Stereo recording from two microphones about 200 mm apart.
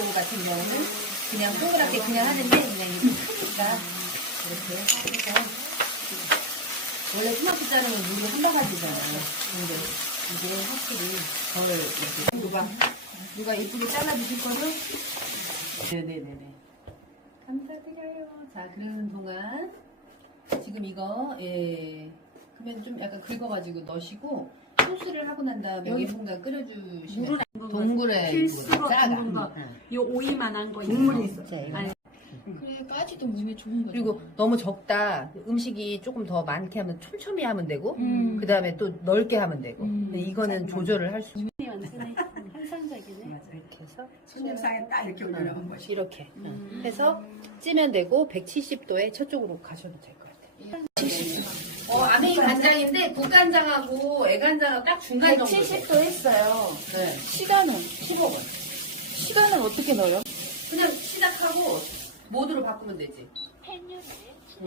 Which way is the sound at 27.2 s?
30° left (ahead or behind).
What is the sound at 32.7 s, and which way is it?
A woman's voice, 40° left (ahead or behind).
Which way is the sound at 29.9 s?
15° left (ahead or behind).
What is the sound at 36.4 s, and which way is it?
A man's voice, 15° left (ahead or behind).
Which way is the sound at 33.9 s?
5° left (ahead or behind).